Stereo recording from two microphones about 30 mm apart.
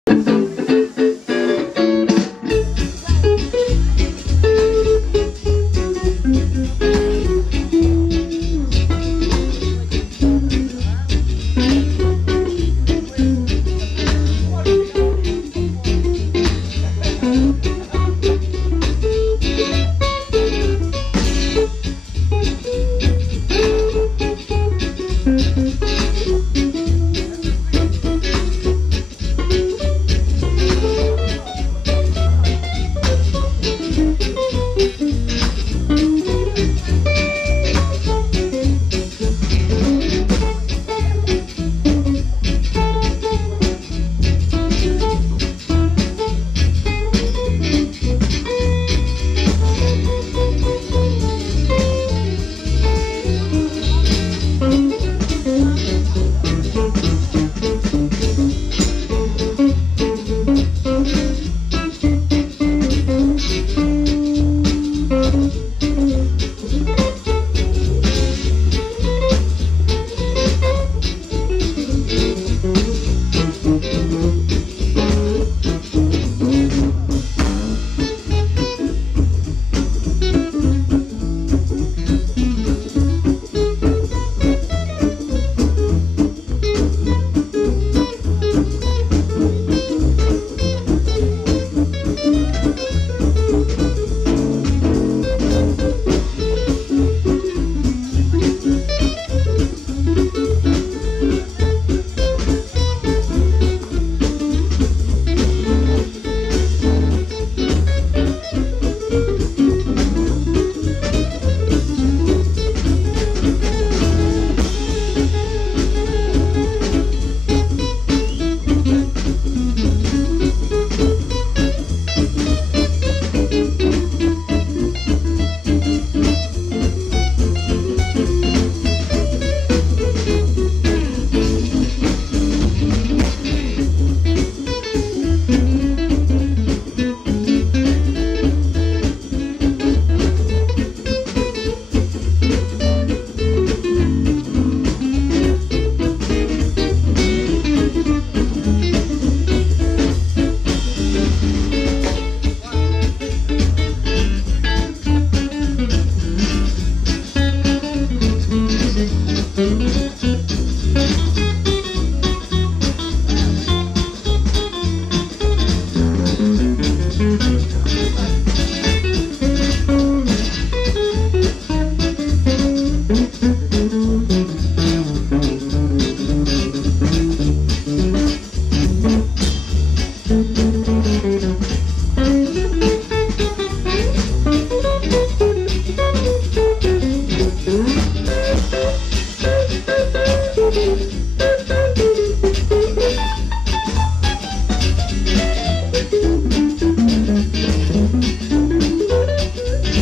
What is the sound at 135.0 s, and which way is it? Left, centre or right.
Music, centre.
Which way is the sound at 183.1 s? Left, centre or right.
Left.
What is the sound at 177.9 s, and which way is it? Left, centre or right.
Music, centre.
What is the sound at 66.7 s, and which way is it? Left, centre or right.
Music, centre.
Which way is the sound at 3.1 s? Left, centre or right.
Right.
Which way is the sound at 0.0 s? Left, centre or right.
Centre.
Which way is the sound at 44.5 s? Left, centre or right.
Centre.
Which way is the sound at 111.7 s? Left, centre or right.
Centre.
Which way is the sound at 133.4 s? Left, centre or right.
Centre.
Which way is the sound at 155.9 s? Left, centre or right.
Centre.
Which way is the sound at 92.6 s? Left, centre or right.
Centre.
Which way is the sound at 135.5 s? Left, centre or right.
Centre.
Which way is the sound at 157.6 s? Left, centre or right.
Centre.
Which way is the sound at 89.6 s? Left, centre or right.
Centre.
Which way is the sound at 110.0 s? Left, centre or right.
Centre.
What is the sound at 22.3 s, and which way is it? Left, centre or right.
Music, centre.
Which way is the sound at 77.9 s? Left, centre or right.
Centre.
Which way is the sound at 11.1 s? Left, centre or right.
Centre.